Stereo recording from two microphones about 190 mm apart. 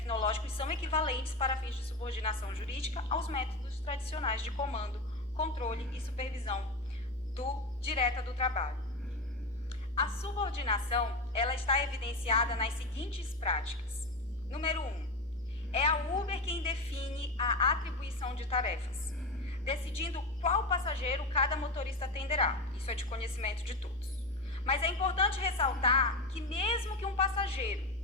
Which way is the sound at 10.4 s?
30° left (ahead or behind).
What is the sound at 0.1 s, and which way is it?
A woman's voice, 30° left (ahead or behind).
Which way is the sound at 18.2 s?
30° left (ahead or behind).